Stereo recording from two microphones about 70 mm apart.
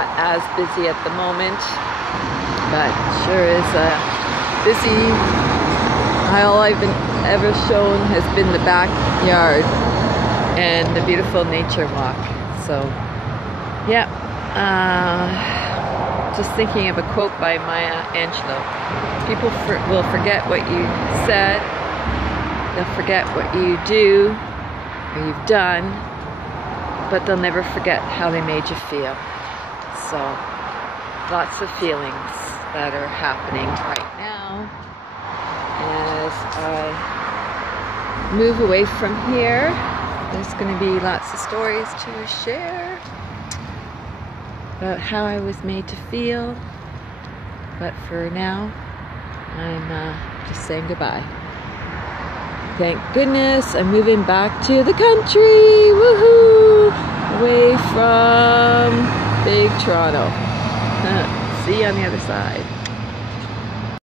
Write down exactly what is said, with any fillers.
As busy at the moment, but sure is a busy. All I've been ever shown has been the backyard and the beautiful nature walk. So yeah, uh, just thinking of a quote by Maya Angelou. People for, will forget what you said, they'll forget what you do or you've done, but they'll never forget how they made you feel. So, lots of feelings that are happening right now as I move away from here. There's going to be lots of stories to share about how I was made to feel, but for now, I'm uh, just saying goodbye. Thank goodness I'm moving back to the country, woohoo! Away from big Toronto. See you on the other side.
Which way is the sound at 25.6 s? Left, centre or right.
Left.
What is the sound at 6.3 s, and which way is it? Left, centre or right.
Speech, left.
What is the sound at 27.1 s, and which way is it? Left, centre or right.
Speech, left.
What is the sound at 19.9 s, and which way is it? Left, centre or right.
Speech, centre.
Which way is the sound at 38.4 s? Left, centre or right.
Left.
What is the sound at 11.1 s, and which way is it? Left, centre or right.
Speech, left.